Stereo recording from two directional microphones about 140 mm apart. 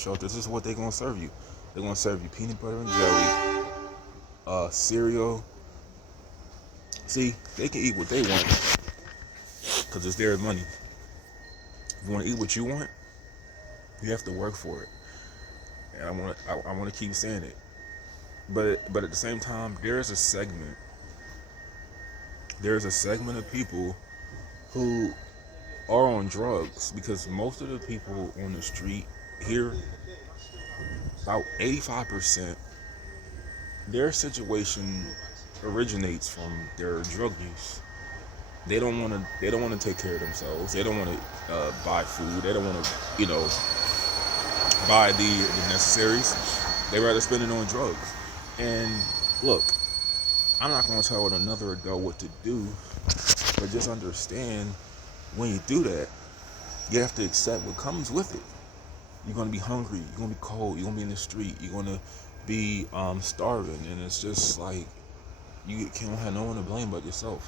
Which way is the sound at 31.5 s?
50° right (ahead or behind).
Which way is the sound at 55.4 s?
15° right (ahead or behind).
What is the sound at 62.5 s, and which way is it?
Speech, 45° left (ahead or behind).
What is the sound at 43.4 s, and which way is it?
Train, 30° right (ahead or behind).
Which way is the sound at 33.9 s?
40° right (ahead or behind).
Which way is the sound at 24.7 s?
40° right (ahead or behind).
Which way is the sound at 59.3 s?
25° right (ahead or behind).